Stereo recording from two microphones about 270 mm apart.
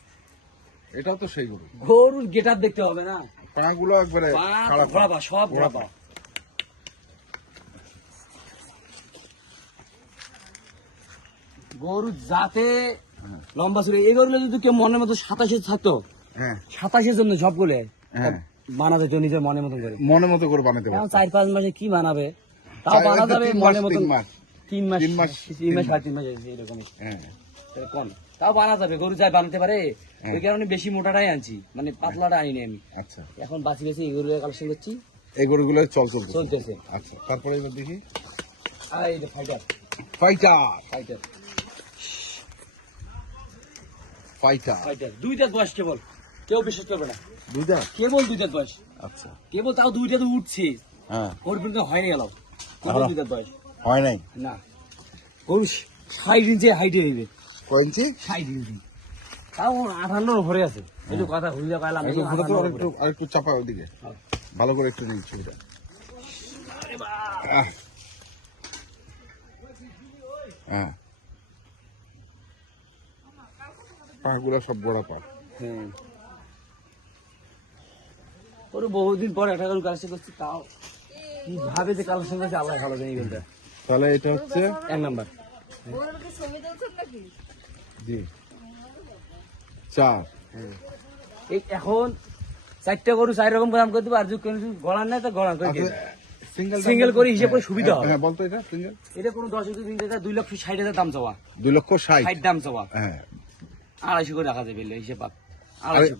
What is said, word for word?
এটাও তো সেই গরু। গরুর গেটআপ দেখতে হবে না, পা গুলো একবারে খারাপ, ঘোড়া সব ঘোড়া। গরু যাতে লম্বা ছিল, এই গরুগুলো যদি কেউ মনের মতো সাতাশে থাকতো, সাতাশের জন্য সব গুলো বানাতে তো নিজের মনের মতো করে, মনের মতো করে বানাতে পারে। চার পাঁচ মাসে কি বানাবে, তাও বানা যাবে মনের মতো। তিন মাস তিন মাস তিন মাস সাড়ে তিন মাস এরকমই কম, তাও বানা যাবে। গরু যাই বানাতে পারে, ওই কারণে বেশি মোটাটাই আনছি, মানে পাতলাটা আনি আমি। আচ্ছা, এখন বাঁচি গেছি এই গরুগুলো কালেকশন করছি, এই গরুগুলো চল চলছে চলতেছে। আচ্ছা, তারপরে এবার দেখি এই যে fighter fighter fighter fighter fighter দুই দাঁত বয়স, কেবল কেউ বিশ্বাস করবে না, দুই দাঁত কেবল দুই দাঁত বয়স। আচ্ছা, কেবল তাও দুইটা তো উঠছে, হ্যাঁ ওর পর্যন্ত হয়নি গেল, কেবল দুই দাঁত বয়স হয় নাই না। গরু ষাট ইঞ্চি হাইটে দিবে, কয় ইঞ্চি? ষাট ইঞ্চি, তাও আঠান্নর ভরে আছে। একটু কথা ভুলে পাইলাম, একটু আরেকটু চাপা ওইদিকে ভালো করে একটু নিচ্ছি ছবিটা। হ্যাঁ, পাগুলা সব বড়া পা। হ্যাঁ, ওর বহুদিন পর একটা গরু কালেকশন করছি, তাও কিভাবে যে কালেকশন করছে আল্লাহ ভালো জানি। গরুটা তাহলে এটা হচ্ছে এক নাম্বার। জি, চার। এখন চারটা গরু চার রকম দাম করে দেবো, আর যদি গড়ান নাই তো গড়ান করে সিঙ্গেল করে হিসেব করে সুবিধা হবে। হ্যাঁ, বলতো এটা সিঙ্গেল, এটা কোনো দশ হাজার দুই লক্ষ ষাট হাজার দাম চাওয়া, দুই লক্ষ ষাট দাম চাওয়া, হ্যাঁ আড়াইশো করে রাখা যাবে হিসেব। আড়াইশো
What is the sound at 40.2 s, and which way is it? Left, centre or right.
A man's voice, left.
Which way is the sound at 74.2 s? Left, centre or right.
Left.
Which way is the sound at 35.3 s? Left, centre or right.
Left.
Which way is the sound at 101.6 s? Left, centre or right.
Left.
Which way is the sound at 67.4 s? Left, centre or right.
Left.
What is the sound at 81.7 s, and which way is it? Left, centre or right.
Speech, centre.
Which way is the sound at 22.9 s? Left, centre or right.
Left.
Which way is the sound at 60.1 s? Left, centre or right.
Centre.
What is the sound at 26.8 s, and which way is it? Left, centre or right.
A man's voice, left.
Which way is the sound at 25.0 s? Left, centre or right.
Left.